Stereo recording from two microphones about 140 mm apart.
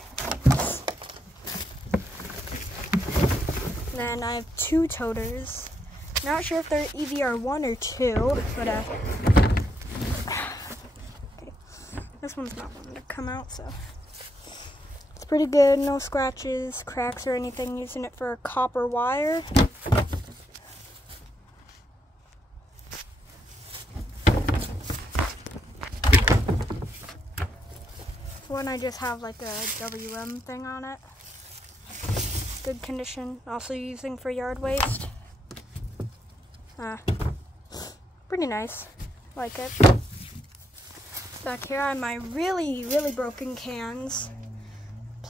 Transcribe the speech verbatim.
Then I have two toters. Not sure if they're E V R one or two, but uh, okay. This one's not wanting to come out, so it's pretty good. No scratches, cracks, or anything. Using it for copper wire. One I just have like a W M thing on it. Good condition. Also using for yard waste. Uh, pretty nice. Like it. Back here I have my really, really broken cans.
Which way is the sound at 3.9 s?
15° left (ahead or behind).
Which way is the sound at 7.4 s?
20° left (ahead or behind).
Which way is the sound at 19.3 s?
35° left (ahead or behind).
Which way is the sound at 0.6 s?
15° left (ahead or behind).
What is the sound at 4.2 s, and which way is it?
Speech, 25° left (ahead or behind).